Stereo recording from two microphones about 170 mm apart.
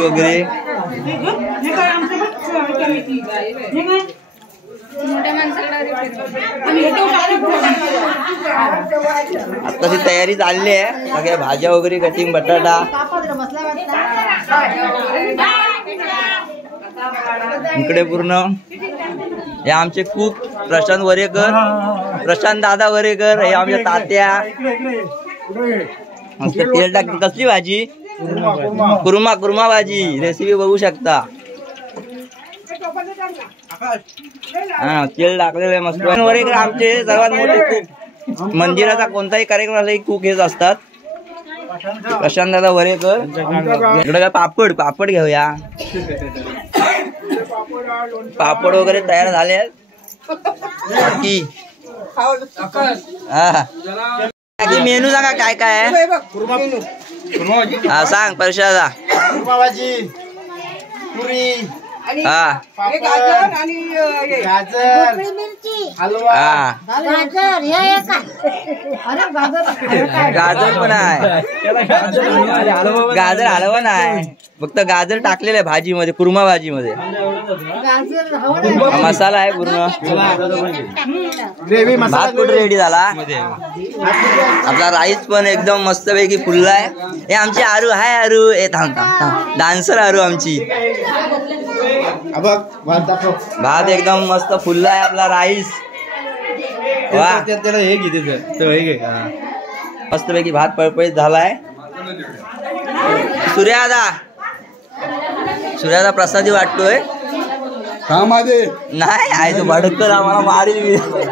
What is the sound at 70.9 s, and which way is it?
Speech, 15° right (ahead or behind).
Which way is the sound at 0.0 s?
5° right (ahead or behind).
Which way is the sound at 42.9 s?
30° right (ahead or behind).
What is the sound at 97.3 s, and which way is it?
A man's voice, 55° right (ahead or behind).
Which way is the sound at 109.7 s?
20° left (ahead or behind).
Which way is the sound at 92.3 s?
55° left (ahead or behind).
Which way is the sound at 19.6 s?
5° right (ahead or behind).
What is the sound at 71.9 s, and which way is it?
Speech, 20° left (ahead or behind).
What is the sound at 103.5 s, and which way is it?
Speech, centre (ahead or behind).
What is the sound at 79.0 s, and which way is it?
A man's voice, centre (ahead or behind).